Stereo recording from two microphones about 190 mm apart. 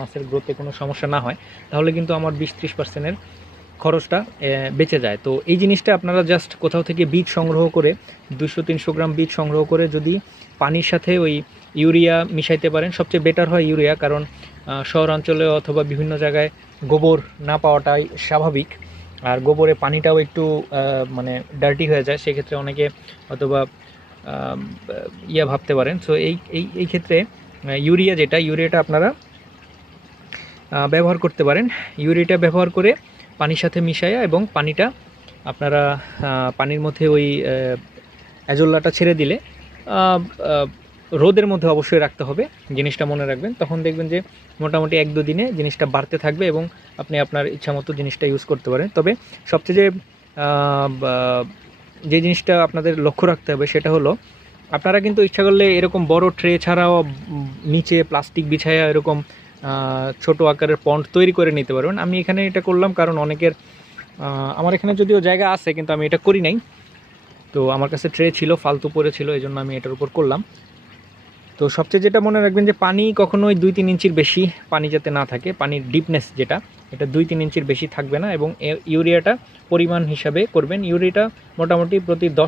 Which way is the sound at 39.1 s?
5° right (ahead or behind).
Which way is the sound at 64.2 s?
15° right (ahead or behind).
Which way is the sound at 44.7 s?
5° right (ahead or behind).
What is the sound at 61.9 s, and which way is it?
Speech, 5° right (ahead or behind).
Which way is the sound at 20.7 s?
20° right (ahead or behind).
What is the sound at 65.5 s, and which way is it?
Speech, 5° right (ahead or behind).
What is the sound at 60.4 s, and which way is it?
Speech, centre (ahead or behind).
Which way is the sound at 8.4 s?
Centre (ahead or behind).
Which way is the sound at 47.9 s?
15° right (ahead or behind).